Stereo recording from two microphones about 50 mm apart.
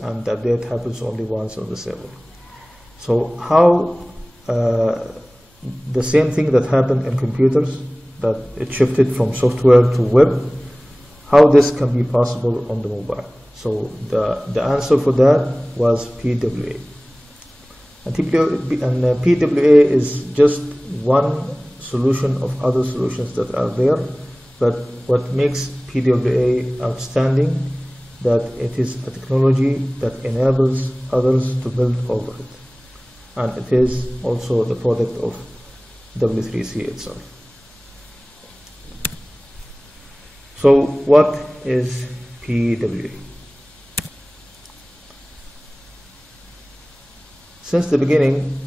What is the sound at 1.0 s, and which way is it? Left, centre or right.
A man's voice, centre.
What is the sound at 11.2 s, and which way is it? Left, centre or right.
A man's voice, centre.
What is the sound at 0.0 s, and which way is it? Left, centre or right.
A man's voice, centre.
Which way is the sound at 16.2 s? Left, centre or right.
Centre.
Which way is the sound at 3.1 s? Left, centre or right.
Centre.